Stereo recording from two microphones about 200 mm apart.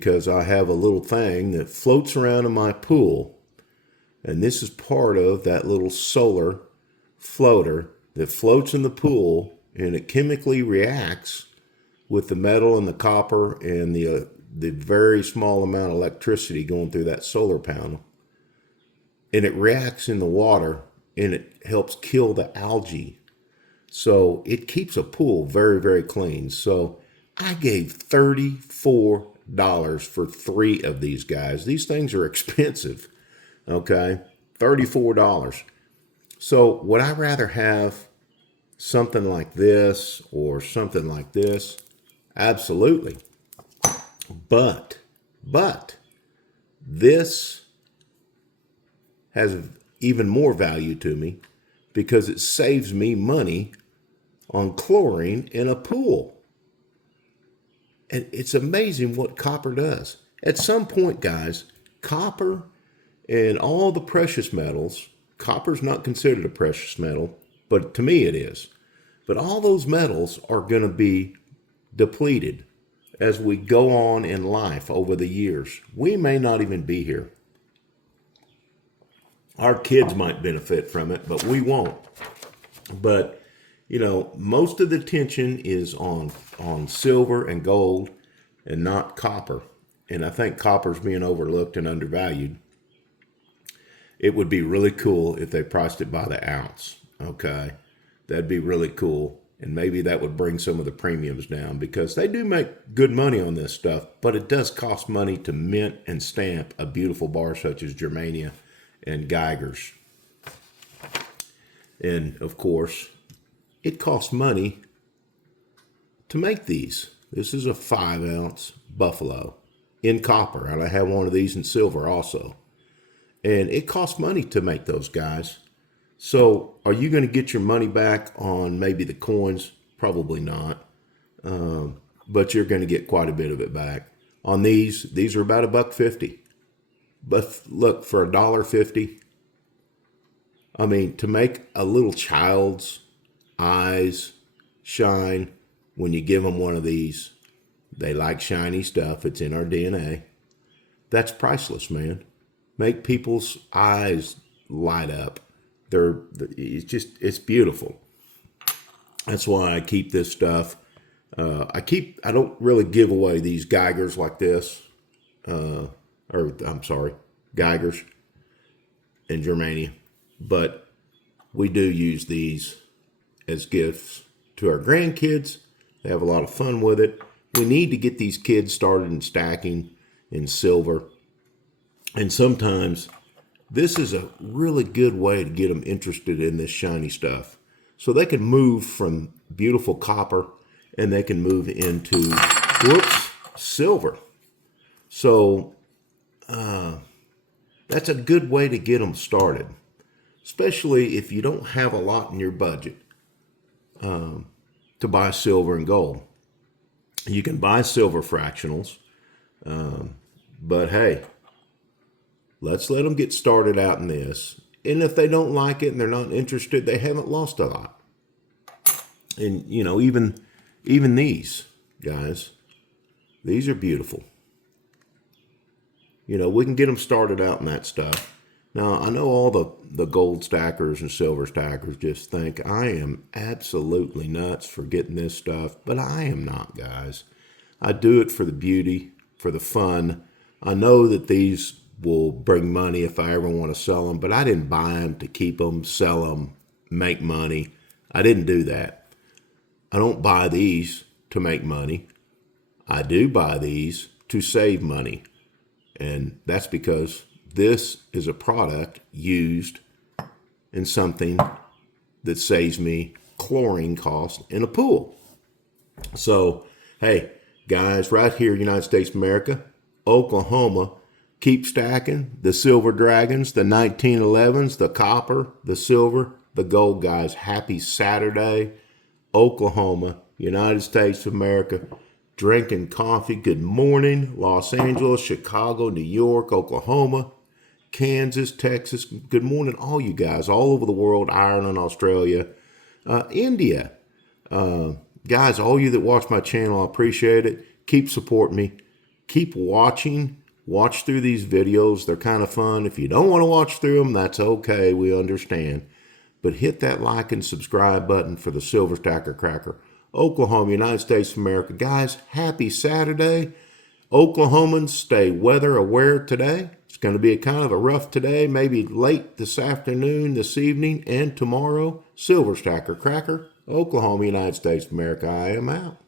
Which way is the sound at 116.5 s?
45° left (ahead or behind).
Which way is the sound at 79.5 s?
55° left (ahead or behind).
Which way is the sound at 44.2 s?
45° left (ahead or behind).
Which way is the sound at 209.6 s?
55° left (ahead or behind).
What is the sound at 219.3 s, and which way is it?
Speech, 50° left (ahead or behind).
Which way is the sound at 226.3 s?
40° left (ahead or behind).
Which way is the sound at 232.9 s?
45° left (ahead or behind).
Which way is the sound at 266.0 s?
50° left (ahead or behind).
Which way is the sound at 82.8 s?
55° left (ahead or behind).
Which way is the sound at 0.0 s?
50° left (ahead or behind).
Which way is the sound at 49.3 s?
45° left (ahead or behind).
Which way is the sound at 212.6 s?
40° left (ahead or behind).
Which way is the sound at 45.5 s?
45° left (ahead or behind).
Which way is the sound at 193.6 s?
50° left (ahead or behind).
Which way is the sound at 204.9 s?
55° left (ahead or behind).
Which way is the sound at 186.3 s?
40° left (ahead or behind).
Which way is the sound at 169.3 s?
45° left (ahead or behind).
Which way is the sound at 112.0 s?
60° left (ahead or behind).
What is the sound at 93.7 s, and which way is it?
Speech, 55° left (ahead or behind).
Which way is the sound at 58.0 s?
45° left (ahead or behind).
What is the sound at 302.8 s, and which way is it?
Speech, 40° left (ahead or behind).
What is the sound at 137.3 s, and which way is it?
Speech, 45° left (ahead or behind).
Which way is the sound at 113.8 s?
45° left (ahead or behind).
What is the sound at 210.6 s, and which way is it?
Speech, 50° left (ahead or behind).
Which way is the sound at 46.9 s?
50° left (ahead or behind).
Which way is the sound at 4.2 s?
45° left (ahead or behind).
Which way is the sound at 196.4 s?
50° left (ahead or behind).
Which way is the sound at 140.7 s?
45° left (ahead or behind).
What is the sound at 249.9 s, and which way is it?
Speech, 45° left (ahead or behind).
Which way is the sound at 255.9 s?
45° left (ahead or behind).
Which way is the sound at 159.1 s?
50° left (ahead or behind).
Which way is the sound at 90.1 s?
50° left (ahead or behind).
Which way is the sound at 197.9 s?
50° left (ahead or behind).